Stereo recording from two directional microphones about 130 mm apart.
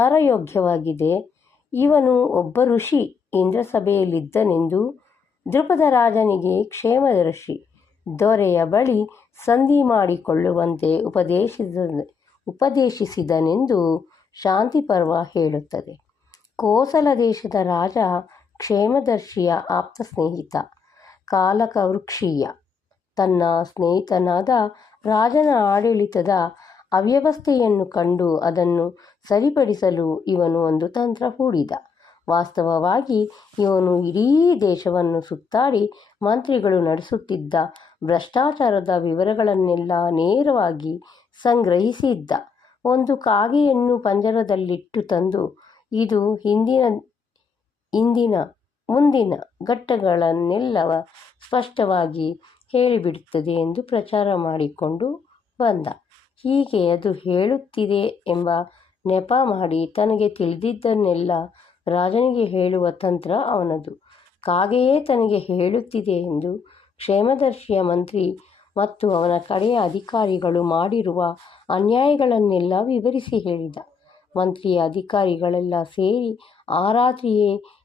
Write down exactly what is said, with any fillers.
ಯೋಗ್ಯವಾಗಿದೆ. ಇವನು ಒಬ್ಬ ಋಷಿ ಇಂದ್ರಸಭೆಯಲ್ಲಿದ್ದನೆಂದು ದೃಪದ ರಾಜನಿಗೆ ಕ್ಷೇಮದರ್ಶಿ ದೊರೆಯ ಬಳಿ ಸಂಧಿ ಮಾಡಿಕೊಳ್ಳುವಂತೆ ಉಪದೇಶಿಸಿದ ಉಪದೇಶಿಸಿದನೆಂದು ಶಾಂತಿ ಪರ್ವ ಹೇಳುತ್ತದೆ. ಕೋಸಲ ದೇಶದ ರಾಜ ಕ್ಷೇಮದರ್ಶಿಯ ಆಪ್ತ ಸ್ನೇಹಿತ ಕಾಲಕವೃಕ್ಷೀಯ ತನ್ನ ಸ್ನೇಹಿತನಾದ ರಾಜನ ಆಡಳಿತದ ಅವ್ಯವಸ್ಥೆಯನ್ನು ಕಂಡು ಅದನ್ನು ಸರಿಪಡಿಸಲು ಇವನು ಒಂದು ತಂತ್ರ ಹೂಡಿದ. ವಾಸ್ತವವಾಗಿ ಇವನು ಇಡೀ ದೇಶವನ್ನು ಸುತ್ತಾಡಿ ಮಂತ್ರಿಗಳು ನಡೆಸುತ್ತಿದ್ದ ಭ್ರಷ್ಟಾಚಾರದ ವಿವರಗಳನ್ನೆಲ್ಲ ನೇರವಾಗಿ ಸಂಗ್ರಹಿಸಿದ್ದ. ಒಂದು ಕಾಗೆಯನ್ನು ಪಂಜರದಲ್ಲಿಟ್ಟು ತಂದು ಇದು ಹಿಂದಿನ ಇಂದಿನ ಮುಂದಿನ ಘಟ್ಟಗಳನ್ನೆಲ್ಲವ ಸ್ಪಷ್ಟವಾಗಿ ಹೇಳಿಬಿಡುತ್ತದೆ ಎಂದು ಪ್ರಚಾರ ಮಾಡಿಕೊಂಡು ಬಂದ. ಹೀಗೆ ಅದು ಹೇಳುತ್ತಿದೆ ಎಂಬ ನೆಪ ಮಾಡಿ ತನಗೆ ತಿಳಿದಿದ್ದನ್ನೆಲ್ಲ ರಾಜನಿಗೆ ಹೇಳುವ ತಂತ್ರ ಅವನದು. ಕಾಗೆಯೇ ತನಗೆ ಹೇಳುತ್ತಿದೆ ಎಂದು ಕ್ಷೇಮದರ್ಶಿಯ ಮಂತ್ರಿ ಮತ್ತು ಅವನ ಕಡೆಯ ಅಧಿಕಾರಿಗಳು ಮಾಡಿರುವ ಅನ್ಯಾಯಗಳನ್ನೆಲ್ಲ ವಿವರಿಸಿ ಹೇಳಿದ. ಮಂತ್ರಿಯ ಅಧಿಕಾರಿಗಳೆಲ್ಲ ಸೇರಿ ಆ ರಾತ್ರಿಯೇ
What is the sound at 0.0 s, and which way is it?
A woman's voice, 20° left (ahead or behind).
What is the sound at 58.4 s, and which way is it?
Speech, 45° left (ahead or behind).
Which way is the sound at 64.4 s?
45° left (ahead or behind).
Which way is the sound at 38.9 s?
35° left (ahead or behind).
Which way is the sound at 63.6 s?
35° left (ahead or behind).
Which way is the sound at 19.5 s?
25° left (ahead or behind).